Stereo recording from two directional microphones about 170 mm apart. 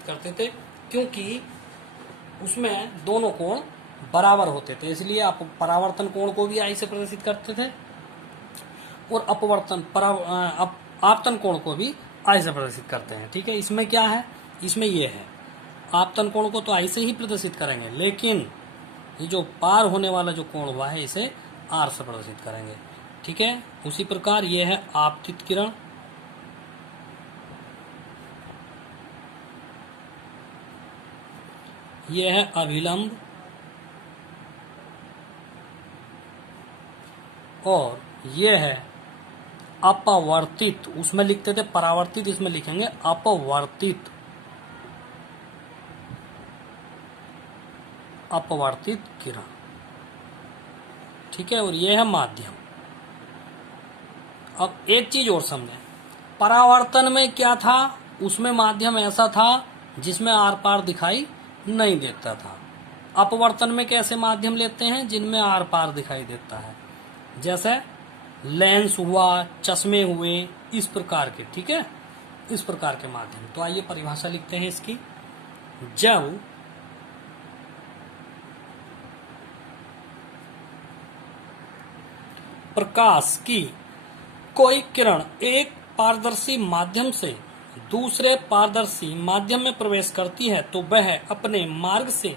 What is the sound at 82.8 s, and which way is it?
Speech, 40° left (ahead or behind).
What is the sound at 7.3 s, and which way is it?
Speech, 25° left (ahead or behind).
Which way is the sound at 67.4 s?
30° left (ahead or behind).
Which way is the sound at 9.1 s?
25° left (ahead or behind).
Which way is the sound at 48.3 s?
25° left (ahead or behind).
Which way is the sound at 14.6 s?
35° left (ahead or behind).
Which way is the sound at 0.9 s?
55° left (ahead or behind).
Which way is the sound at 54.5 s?
30° left (ahead or behind).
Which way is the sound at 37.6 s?
25° left (ahead or behind).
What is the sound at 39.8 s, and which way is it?
Speech, 25° left (ahead or behind).